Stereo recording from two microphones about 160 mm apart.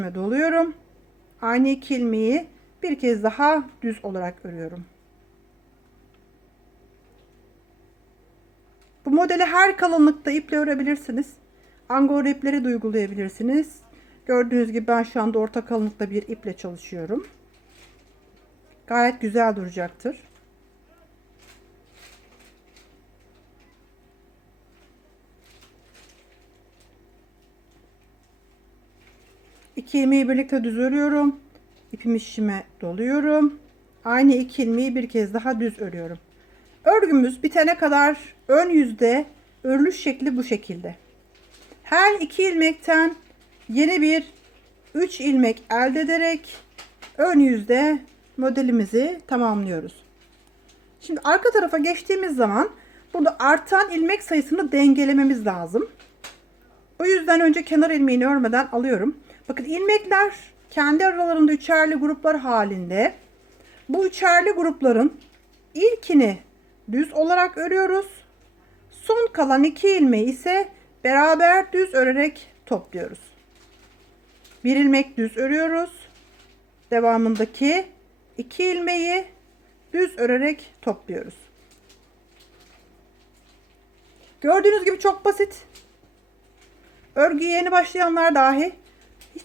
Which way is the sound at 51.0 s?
30° right (ahead or behind).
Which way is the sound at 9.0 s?
20° right (ahead or behind).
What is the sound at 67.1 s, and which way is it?
A woman's voice, 20° right (ahead or behind).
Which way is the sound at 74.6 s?
15° right (ahead or behind).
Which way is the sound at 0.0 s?
20° right (ahead or behind).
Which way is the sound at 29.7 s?
20° right (ahead or behind).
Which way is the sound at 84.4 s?
25° right (ahead or behind).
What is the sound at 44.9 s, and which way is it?
Speech, 20° right (ahead or behind).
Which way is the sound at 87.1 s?
20° right (ahead or behind).